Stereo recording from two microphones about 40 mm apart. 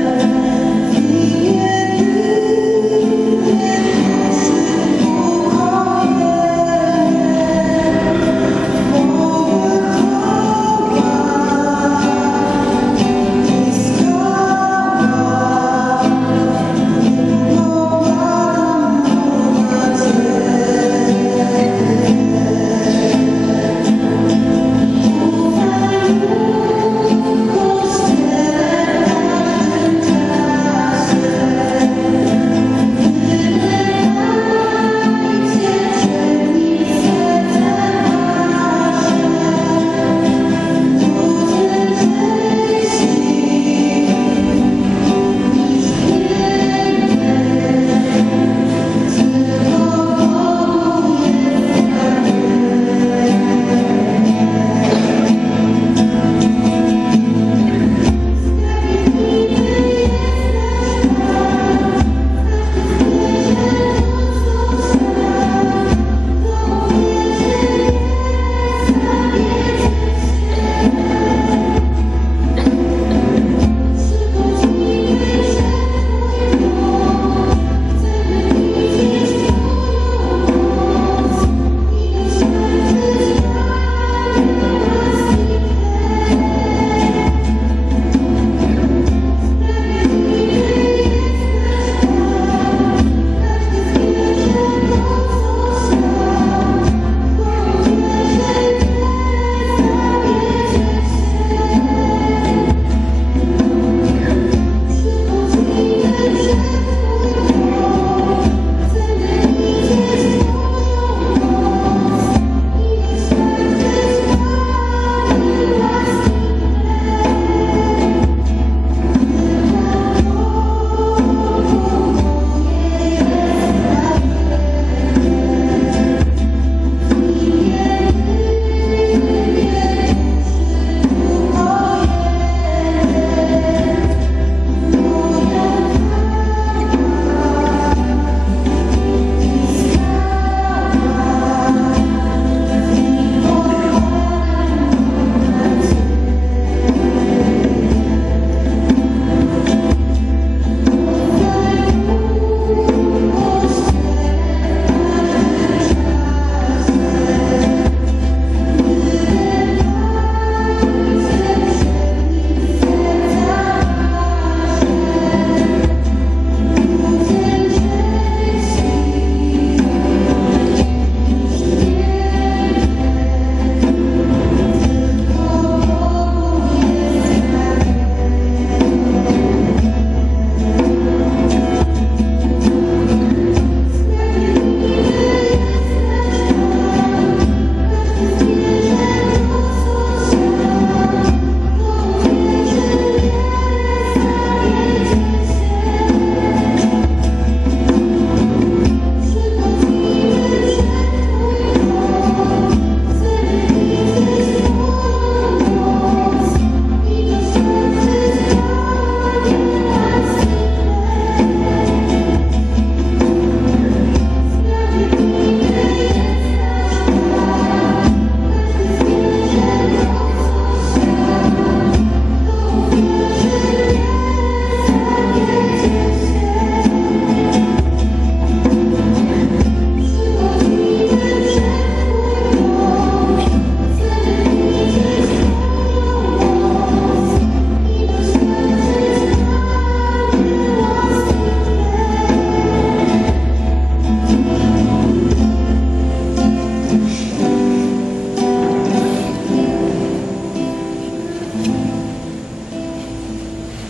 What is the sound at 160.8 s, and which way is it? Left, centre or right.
Music, right.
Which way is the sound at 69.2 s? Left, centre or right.
Right.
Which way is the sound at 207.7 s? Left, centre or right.
Centre.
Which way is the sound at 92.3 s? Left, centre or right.
Right.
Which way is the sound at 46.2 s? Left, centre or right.
Right.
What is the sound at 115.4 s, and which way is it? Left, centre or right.
Music, right.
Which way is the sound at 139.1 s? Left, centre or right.
Centre.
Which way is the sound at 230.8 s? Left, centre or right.
Right.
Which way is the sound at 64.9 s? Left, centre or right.
Centre.